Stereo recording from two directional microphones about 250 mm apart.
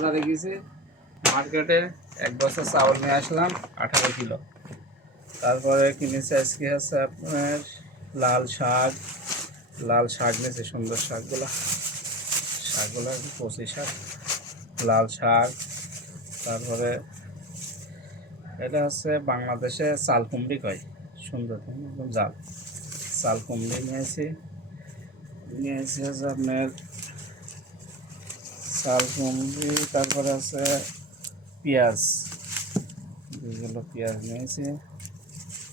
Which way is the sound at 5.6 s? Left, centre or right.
Right.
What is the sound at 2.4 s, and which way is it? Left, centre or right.
Speech, centre.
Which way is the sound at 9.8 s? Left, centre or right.
Right.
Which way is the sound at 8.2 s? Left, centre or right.
Right.